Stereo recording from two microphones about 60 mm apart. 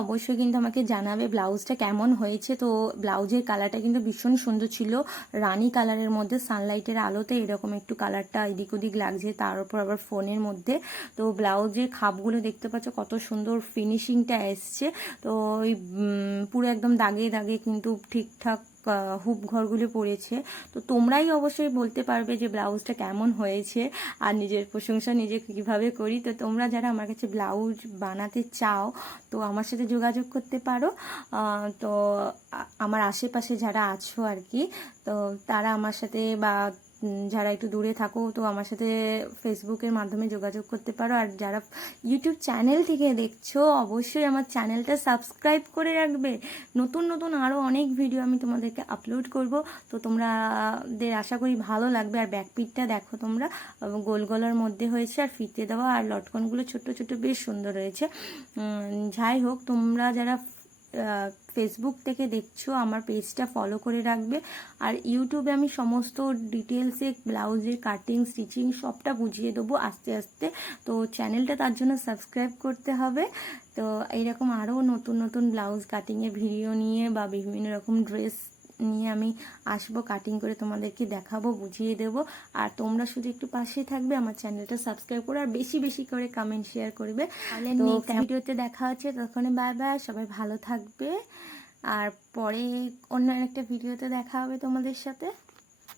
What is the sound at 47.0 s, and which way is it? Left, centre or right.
Speech, right.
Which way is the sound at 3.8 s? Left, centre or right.
Right.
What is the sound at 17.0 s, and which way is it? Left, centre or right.
A woman's voice, right.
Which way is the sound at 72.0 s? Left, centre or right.
Right.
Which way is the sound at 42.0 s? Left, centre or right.
Right.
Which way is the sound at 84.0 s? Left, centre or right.
Right.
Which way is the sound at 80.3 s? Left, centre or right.
Right.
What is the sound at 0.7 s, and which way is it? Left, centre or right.
A woman's voice, right.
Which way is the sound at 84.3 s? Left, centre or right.
Right.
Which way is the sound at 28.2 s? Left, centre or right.
Right.